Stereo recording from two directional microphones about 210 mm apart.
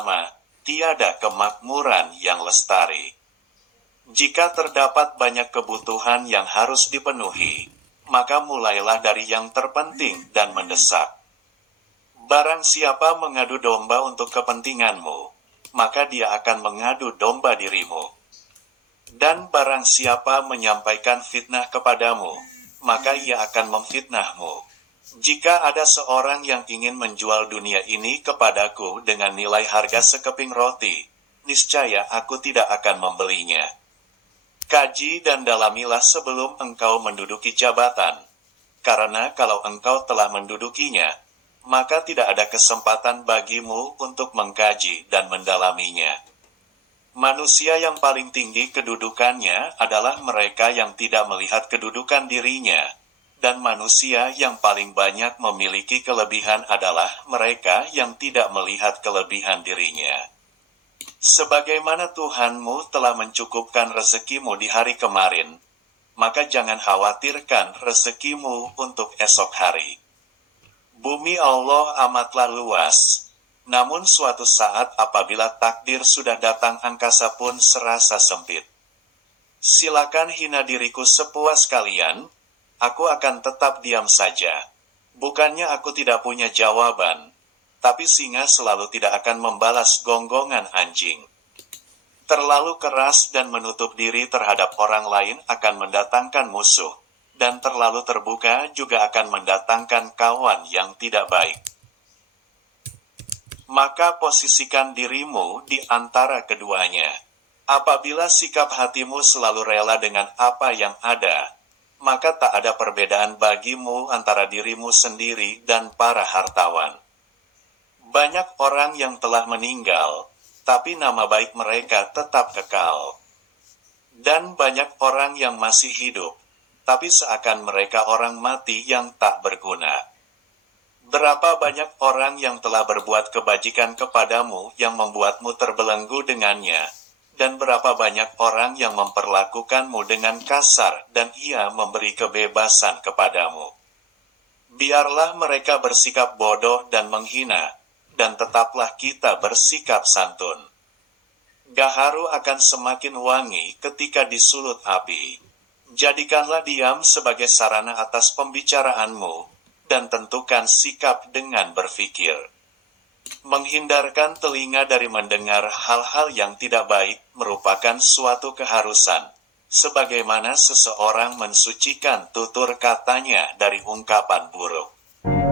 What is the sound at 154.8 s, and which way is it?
Speech, 10° right (ahead or behind).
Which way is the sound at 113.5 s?
15° right (ahead or behind).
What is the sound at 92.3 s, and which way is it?
A man's voice, 15° right (ahead or behind).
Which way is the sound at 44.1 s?
5° right (ahead or behind).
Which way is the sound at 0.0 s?
5° right (ahead or behind).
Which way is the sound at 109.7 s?
5° right (ahead or behind).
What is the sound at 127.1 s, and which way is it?
Speech, 30° right (ahead or behind).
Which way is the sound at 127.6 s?
10° right (ahead or behind).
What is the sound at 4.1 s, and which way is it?
A man's voice, 10° right (ahead or behind).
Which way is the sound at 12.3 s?
10° right (ahead or behind).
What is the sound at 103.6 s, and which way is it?
A man's voice, 10° right (ahead or behind).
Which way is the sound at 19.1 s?
10° right (ahead or behind).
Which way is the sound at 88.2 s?
5° right (ahead or behind).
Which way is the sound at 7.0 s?
Centre (ahead or behind).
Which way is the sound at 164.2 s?
5° right (ahead or behind).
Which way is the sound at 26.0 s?
10° right (ahead or behind).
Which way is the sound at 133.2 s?
15° right (ahead or behind).